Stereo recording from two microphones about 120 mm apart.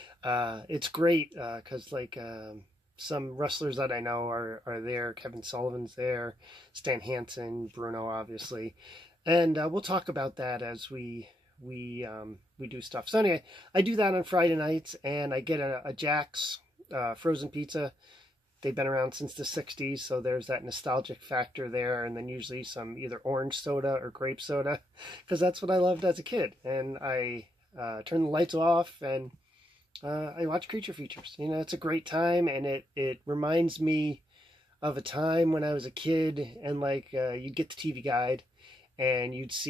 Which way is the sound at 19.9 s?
40° right (ahead or behind).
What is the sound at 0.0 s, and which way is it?
Speech, 40° right (ahead or behind).